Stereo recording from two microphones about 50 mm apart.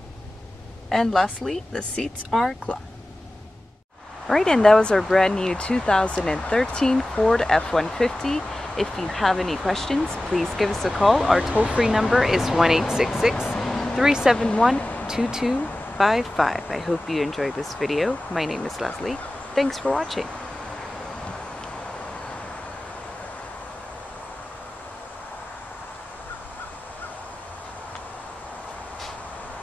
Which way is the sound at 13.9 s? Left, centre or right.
Centre.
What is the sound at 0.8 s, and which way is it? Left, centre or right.
Speech, centre.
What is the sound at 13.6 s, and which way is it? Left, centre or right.
Vehicle, centre.